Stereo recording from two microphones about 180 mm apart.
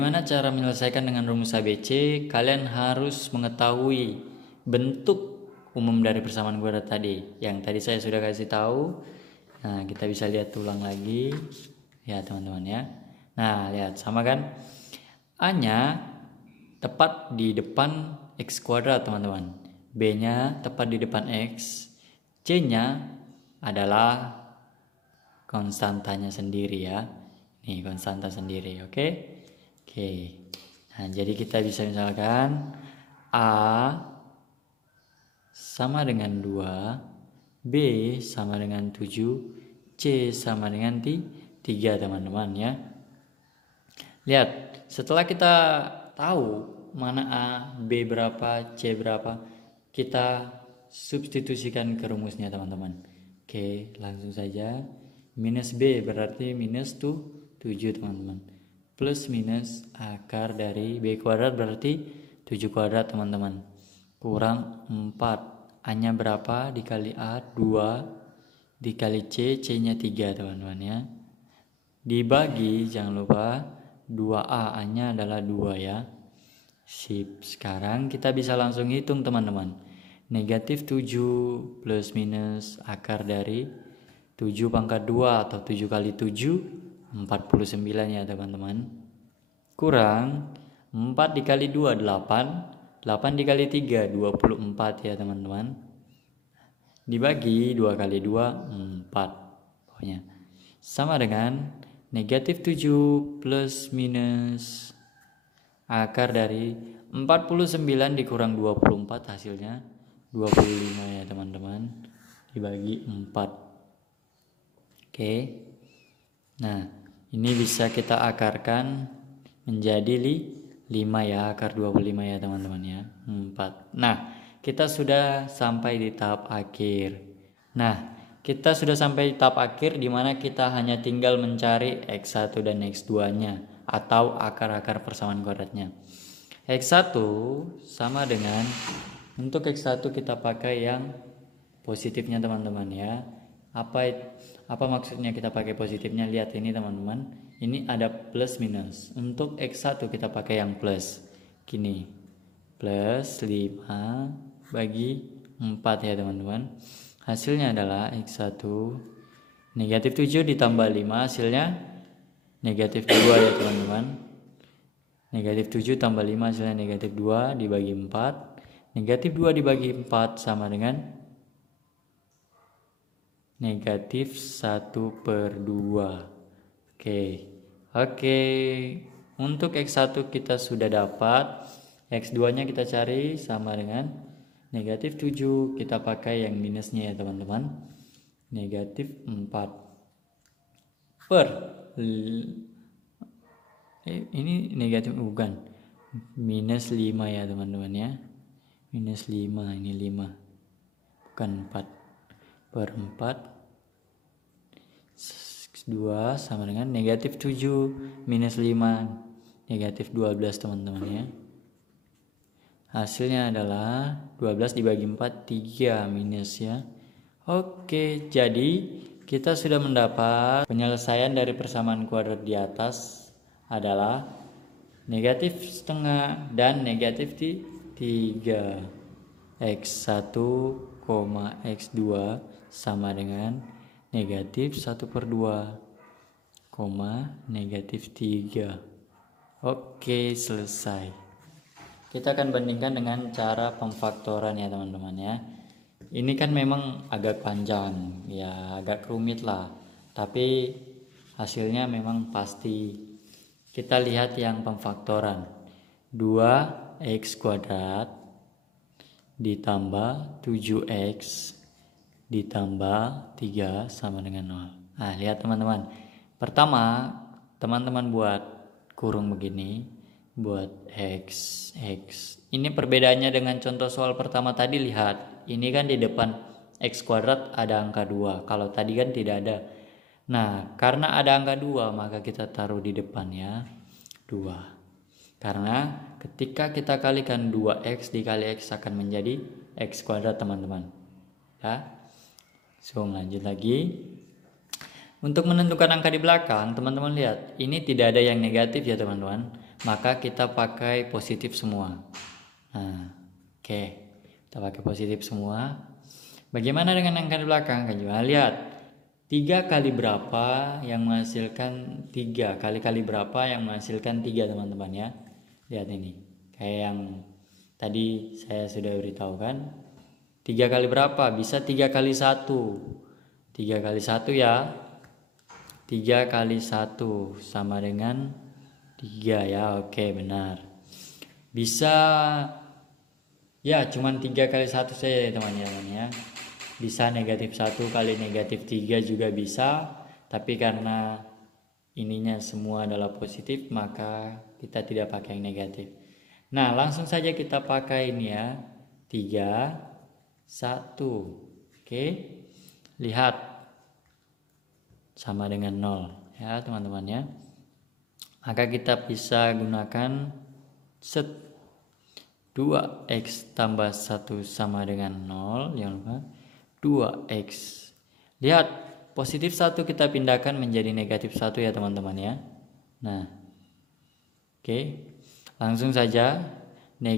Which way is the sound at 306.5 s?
45° left (ahead or behind).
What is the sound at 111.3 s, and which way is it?
Speech, 50° left (ahead or behind).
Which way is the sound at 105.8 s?
45° left (ahead or behind).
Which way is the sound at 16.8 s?
45° left (ahead or behind).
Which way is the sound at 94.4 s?
50° left (ahead or behind).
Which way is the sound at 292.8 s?
35° left (ahead or behind).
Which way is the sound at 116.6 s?
45° left (ahead or behind).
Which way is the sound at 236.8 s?
45° left (ahead or behind).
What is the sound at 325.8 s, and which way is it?
Speech, 45° left (ahead or behind).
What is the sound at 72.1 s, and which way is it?
Speech, 50° left (ahead or behind).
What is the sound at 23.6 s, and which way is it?
A man's voice, 45° left (ahead or behind).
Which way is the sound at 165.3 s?
45° left (ahead or behind).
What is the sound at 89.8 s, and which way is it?
Speech, 50° left (ahead or behind).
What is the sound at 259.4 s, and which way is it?
A man's voice, 50° left (ahead or behind).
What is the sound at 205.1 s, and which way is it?
Speech, 50° left (ahead or behind).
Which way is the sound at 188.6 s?
45° left (ahead or behind).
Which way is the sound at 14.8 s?
45° left (ahead or behind).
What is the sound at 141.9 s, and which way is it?
A man's voice, 50° left (ahead or behind).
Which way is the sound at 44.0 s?
50° left (ahead or behind).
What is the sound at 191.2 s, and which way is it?
A man's voice, 45° left (ahead or behind).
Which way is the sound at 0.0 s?
45° left (ahead or behind).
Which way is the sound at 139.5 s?
30° left (ahead or behind).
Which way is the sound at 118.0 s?
45° left (ahead or behind).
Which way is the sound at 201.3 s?
45° left (ahead or behind).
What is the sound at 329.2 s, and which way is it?
Speech, 45° left (ahead or behind).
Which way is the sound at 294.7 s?
45° left (ahead or behind).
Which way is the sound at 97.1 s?
45° left (ahead or behind).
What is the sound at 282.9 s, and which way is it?
Speech, 45° left (ahead or behind).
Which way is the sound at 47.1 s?
45° left (ahead or behind).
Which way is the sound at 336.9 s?
45° left (ahead or behind).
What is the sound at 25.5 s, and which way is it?
Speech, 45° left (ahead or behind).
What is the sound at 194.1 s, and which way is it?
Speech, 45° left (ahead or behind).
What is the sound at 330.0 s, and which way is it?
Speech, 45° left (ahead or behind).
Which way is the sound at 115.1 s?
50° left (ahead or behind).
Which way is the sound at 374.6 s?
40° left (ahead or behind).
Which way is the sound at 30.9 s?
45° left (ahead or behind).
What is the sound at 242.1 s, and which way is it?
A man's voice, 25° left (ahead or behind).